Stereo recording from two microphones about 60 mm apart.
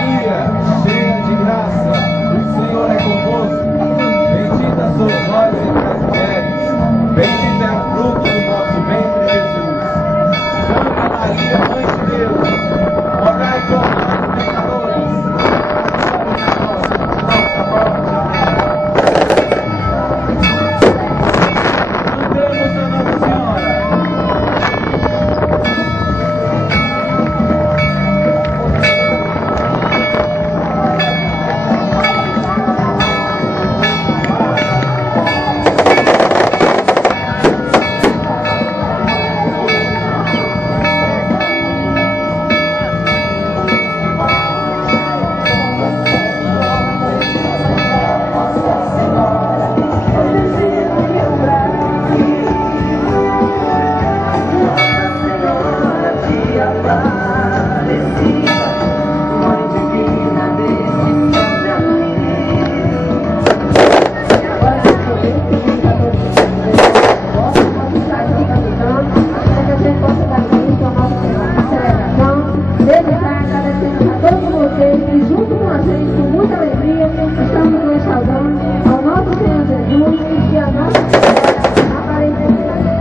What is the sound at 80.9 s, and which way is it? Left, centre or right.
Music, left.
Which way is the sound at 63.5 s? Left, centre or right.
Centre.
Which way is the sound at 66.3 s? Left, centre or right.
Centre.